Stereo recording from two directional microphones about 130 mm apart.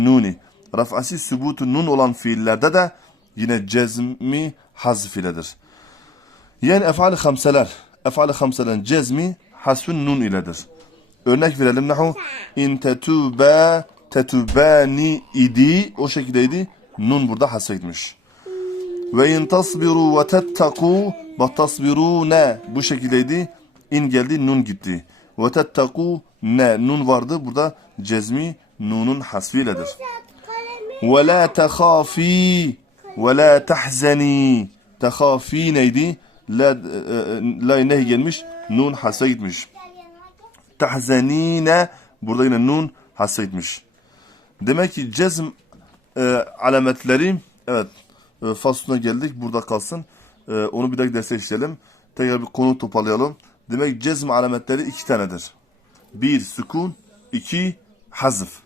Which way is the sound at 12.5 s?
35° left (ahead or behind).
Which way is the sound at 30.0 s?
50° right (ahead or behind).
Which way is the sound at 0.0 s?
30° left (ahead or behind).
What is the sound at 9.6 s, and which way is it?
A man's voice, 10° left (ahead or behind).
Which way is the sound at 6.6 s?
30° left (ahead or behind).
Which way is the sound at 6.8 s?
45° left (ahead or behind).